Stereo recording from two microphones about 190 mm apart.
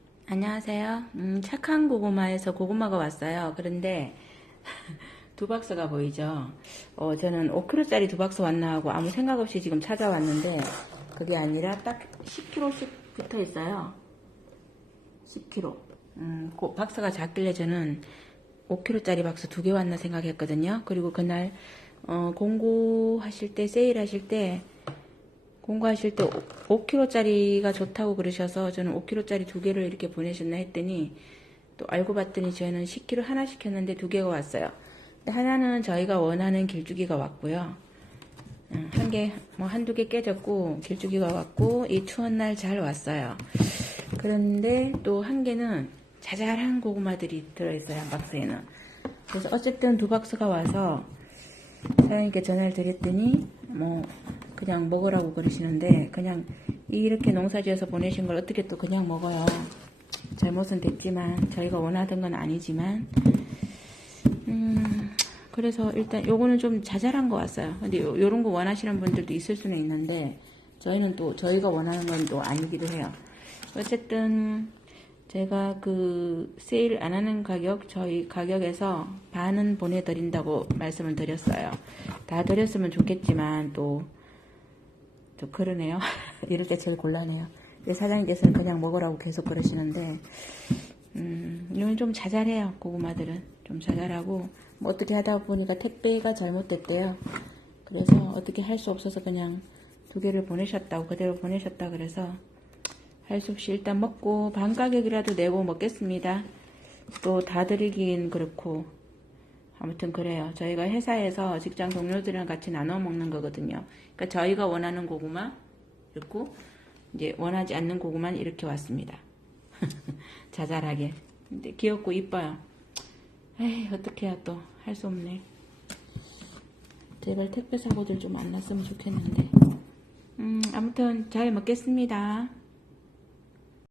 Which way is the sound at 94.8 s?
15° left (ahead or behind).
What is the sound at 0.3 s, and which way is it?
Speech, centre (ahead or behind).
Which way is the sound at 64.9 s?
Centre (ahead or behind).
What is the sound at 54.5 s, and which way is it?
Speech, 20° right (ahead or behind).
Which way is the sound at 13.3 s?
10° right (ahead or behind).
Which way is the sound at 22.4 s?
Centre (ahead or behind).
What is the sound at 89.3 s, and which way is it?
Speech, 15° left (ahead or behind).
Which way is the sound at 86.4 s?
15° left (ahead or behind).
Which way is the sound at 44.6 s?
15° right (ahead or behind).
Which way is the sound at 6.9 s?
10° left (ahead or behind).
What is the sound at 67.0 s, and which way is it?
A woman's voice, centre (ahead or behind).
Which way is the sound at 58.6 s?
15° left (ahead or behind).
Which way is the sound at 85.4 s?
10° right (ahead or behind).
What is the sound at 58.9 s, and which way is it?
Speech, 25° left (ahead or behind).